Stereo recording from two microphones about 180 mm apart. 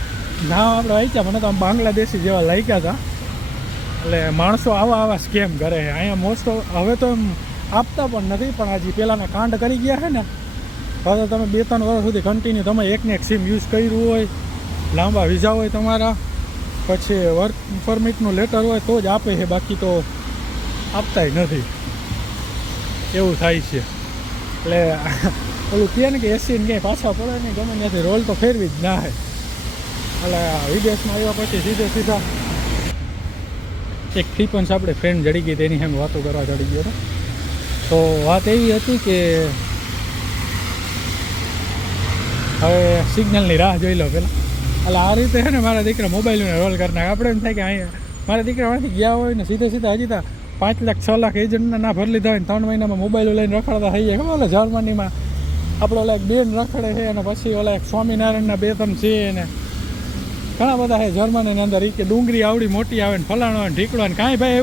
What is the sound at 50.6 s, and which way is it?
Speech, 15° right (ahead or behind).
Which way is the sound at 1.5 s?
15° right (ahead or behind).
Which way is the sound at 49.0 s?
25° right (ahead or behind).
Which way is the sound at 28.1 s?
20° right (ahead or behind).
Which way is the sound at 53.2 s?
40° right (ahead or behind).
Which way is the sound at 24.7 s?
15° right (ahead or behind).